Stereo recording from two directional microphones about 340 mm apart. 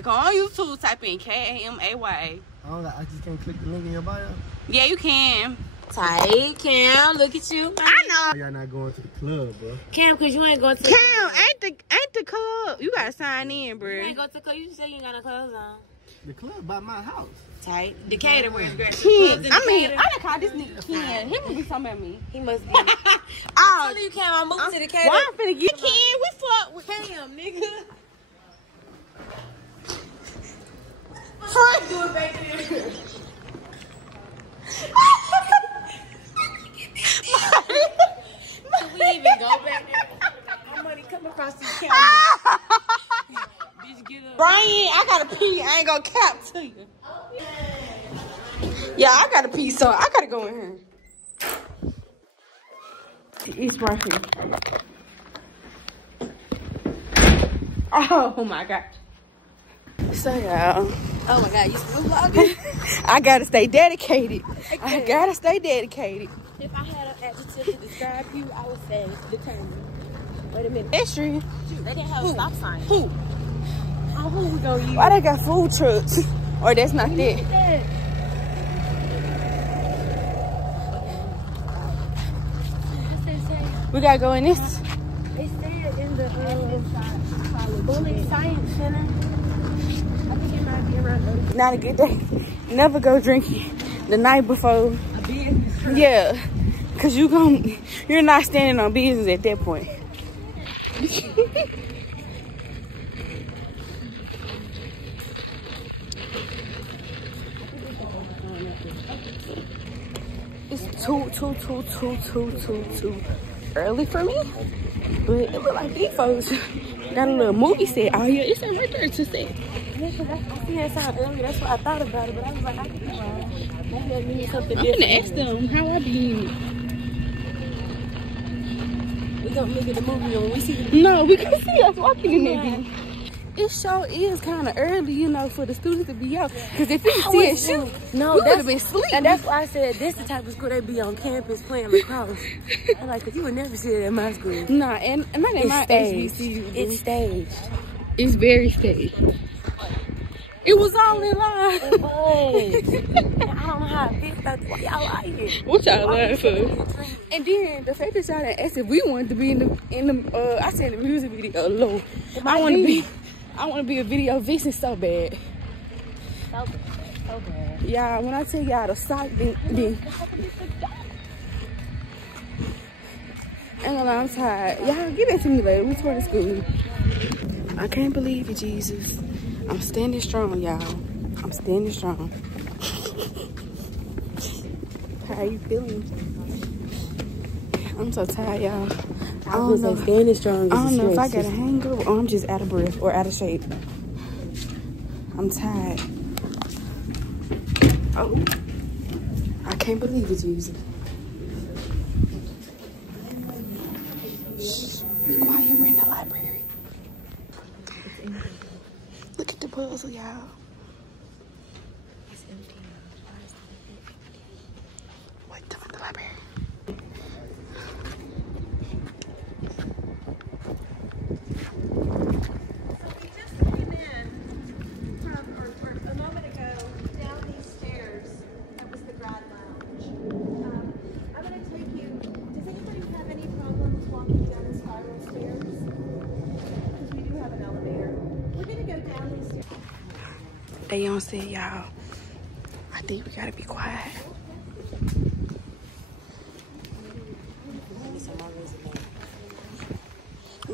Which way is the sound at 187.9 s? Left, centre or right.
Centre.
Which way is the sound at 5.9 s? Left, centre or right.
Centre.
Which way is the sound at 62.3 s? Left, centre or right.
Centre.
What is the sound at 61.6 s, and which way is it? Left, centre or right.
Speech, left.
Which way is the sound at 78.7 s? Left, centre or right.
Right.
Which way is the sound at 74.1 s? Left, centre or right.
Centre.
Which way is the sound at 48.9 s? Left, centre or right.
Centre.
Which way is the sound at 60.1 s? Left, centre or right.
Centre.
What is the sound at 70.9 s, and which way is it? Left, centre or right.
Speech, centre.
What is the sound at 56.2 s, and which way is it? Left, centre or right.
Door, centre.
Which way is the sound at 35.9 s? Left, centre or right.
Left.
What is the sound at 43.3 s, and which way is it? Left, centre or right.
Snicker, centre.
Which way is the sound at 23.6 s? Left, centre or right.
Centre.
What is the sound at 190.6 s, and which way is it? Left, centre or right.
A woman's voice, centre.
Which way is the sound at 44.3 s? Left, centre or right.
Centre.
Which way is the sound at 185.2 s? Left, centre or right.
Centre.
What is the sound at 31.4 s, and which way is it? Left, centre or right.
Speech, centre.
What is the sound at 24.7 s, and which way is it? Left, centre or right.
A woman's voice, left.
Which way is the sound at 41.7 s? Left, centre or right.
Centre.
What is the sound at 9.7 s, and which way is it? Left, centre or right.
A woman's voice, left.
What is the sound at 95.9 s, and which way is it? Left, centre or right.
Speech, centre.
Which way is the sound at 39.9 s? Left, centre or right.
Centre.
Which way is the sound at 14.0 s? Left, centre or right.
Left.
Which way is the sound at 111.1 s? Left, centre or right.
Centre.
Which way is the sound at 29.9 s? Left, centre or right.
Centre.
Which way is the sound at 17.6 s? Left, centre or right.
Left.